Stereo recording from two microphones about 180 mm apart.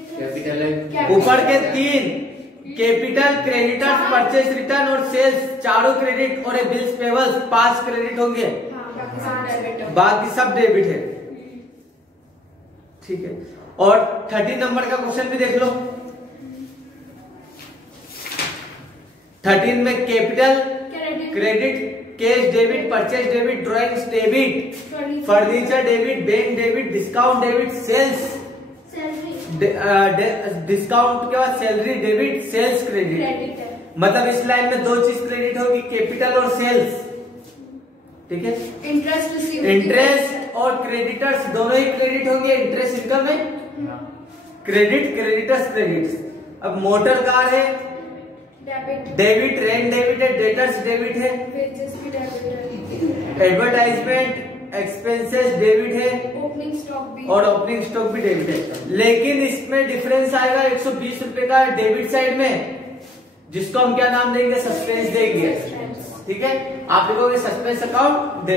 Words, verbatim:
Capital है ऊपर के तीन कैपिटल, क्रेडिटर्स, परचेज रिटर्न और सेल्स चारों क्रेडिट और बिल्स पेबल्स पांच क्रेडिट होंगे, बाकी सब डेबिट है। ठीक है, और थर्टी नंबर का क्वेश्चन भी देख लो। थर्टीन में capital credit, cash debit, purchase debit, drawings debit, furniture debit, bank debit, discount debit, sales discount के बाद सैलरी डेबिट, सेल्स क्रेडिट। मतलब इस लाइन में दो चीज क्रेडिट होगी, कैपिटल और सेल्स। ठीक है, इंटरेस्ट इंटरेस्ट और क्रेडिटर्स दोनों ही क्रेडिट होंगे। इंटरेस्ट इनकम में क्रेडिट, क्रेडिटर्स क्रेडिट। अब मोटर कार है डेबिट, डेबिट, रेंट डेबिट है, डेटर्स डेबिट है, एडवर्टाइजमेंट एक्सपेंसेस डेबिट है, ओपनिंग स्टॉक भी और ओपनिंग स्टॉक भी डेबिट है। लेकिन इसमें डिफरेंस आएगा एक सौ बीस रुपए का डेबिट साइड में, जिसको हम क्या नाम देंगे, सस्पेंस देंगे। ठीक है, आप लिखोगे सस्पेंस अकाउंट।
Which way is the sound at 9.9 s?
Centre (ahead or behind).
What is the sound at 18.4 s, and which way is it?
Door, 60° left (ahead or behind).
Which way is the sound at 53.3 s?
10° right (ahead or behind).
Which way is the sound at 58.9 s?
10° right (ahead or behind).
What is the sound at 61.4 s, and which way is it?
Speech, 10° right (ahead or behind).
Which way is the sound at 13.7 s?
5° right (ahead or behind).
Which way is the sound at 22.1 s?
Centre (ahead or behind).